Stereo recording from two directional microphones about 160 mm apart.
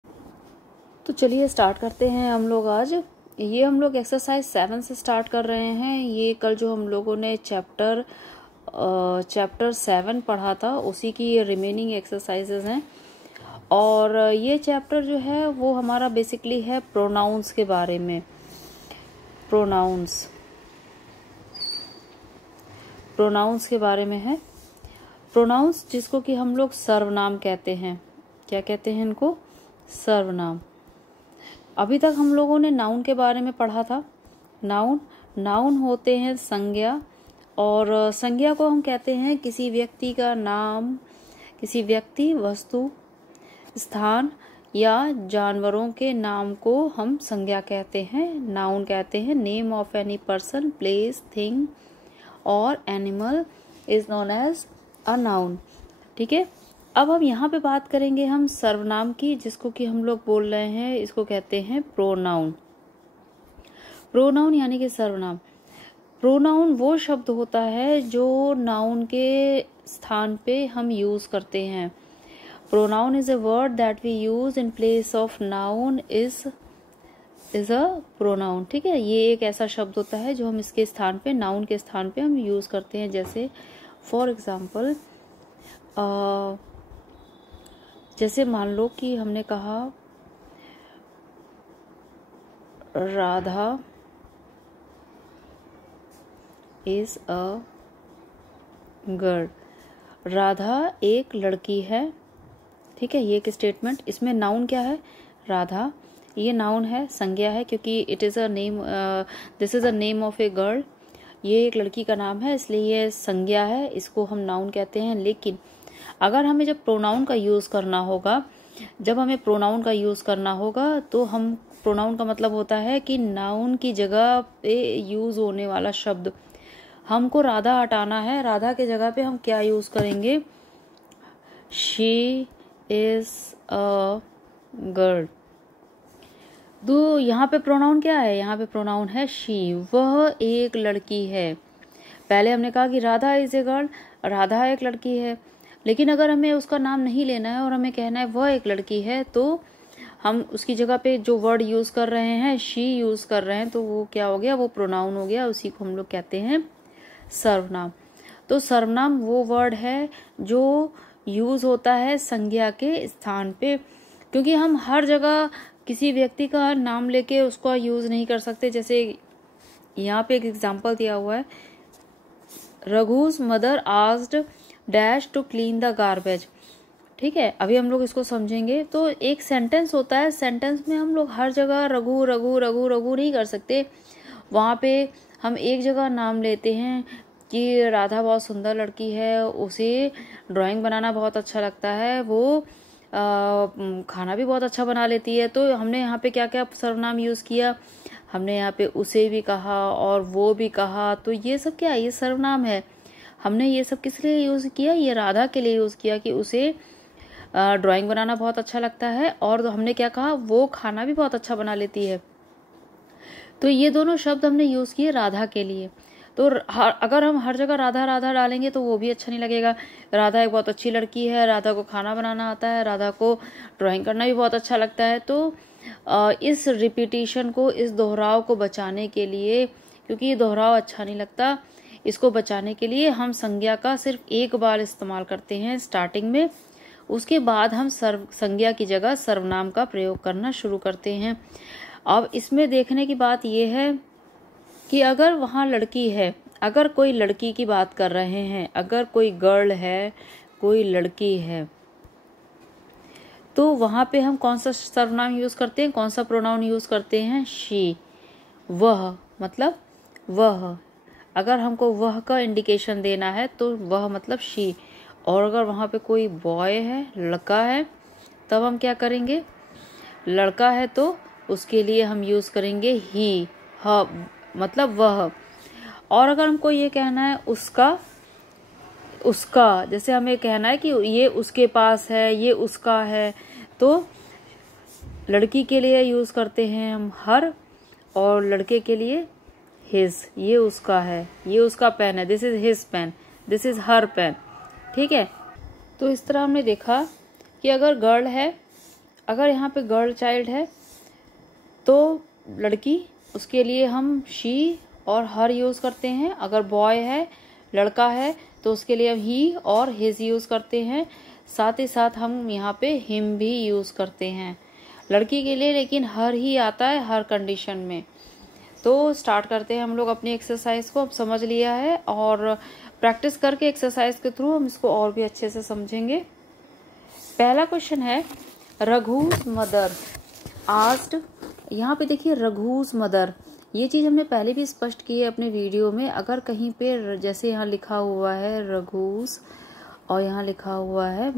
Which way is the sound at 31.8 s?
10° left (ahead or behind).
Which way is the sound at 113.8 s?
10° left (ahead or behind).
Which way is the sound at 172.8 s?
10° left (ahead or behind).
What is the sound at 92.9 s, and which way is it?
A woman's voice, 10° left (ahead or behind).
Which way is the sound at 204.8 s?
5° left (ahead or behind).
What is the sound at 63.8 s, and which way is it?
A woman's voice, 10° left (ahead or behind).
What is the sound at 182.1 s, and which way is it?
A woman's voice, 10° left (ahead or behind).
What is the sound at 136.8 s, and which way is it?
Speech, 5° left (ahead or behind).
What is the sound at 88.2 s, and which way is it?
A woman's voice, 15° left (ahead or behind).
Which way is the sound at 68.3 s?
10° left (ahead or behind).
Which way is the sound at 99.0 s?
10° left (ahead or behind).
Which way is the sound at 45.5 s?
10° left (ahead or behind).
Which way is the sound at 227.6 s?
5° left (ahead or behind).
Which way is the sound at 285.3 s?
10° left (ahead or behind).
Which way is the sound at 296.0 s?
10° left (ahead or behind).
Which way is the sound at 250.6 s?
10° left (ahead or behind).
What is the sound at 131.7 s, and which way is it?
A woman's voice, 10° left (ahead or behind).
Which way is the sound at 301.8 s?
10° left (ahead or behind).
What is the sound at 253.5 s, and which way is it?
A woman's voice, 10° left (ahead or behind).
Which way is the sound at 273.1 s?
5° left (ahead or behind).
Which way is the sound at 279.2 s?
15° left (ahead or behind).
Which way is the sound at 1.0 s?
15° left (ahead or behind).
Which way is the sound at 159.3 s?
10° left (ahead or behind).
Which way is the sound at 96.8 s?
10° left (ahead or behind).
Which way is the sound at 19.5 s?
15° left (ahead or behind).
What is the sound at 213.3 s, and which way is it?
A woman's voice, 5° left (ahead or behind).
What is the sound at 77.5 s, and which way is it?
A woman's voice, 5° left (ahead or behind).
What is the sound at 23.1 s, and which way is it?
A woman's voice, 15° left (ahead or behind).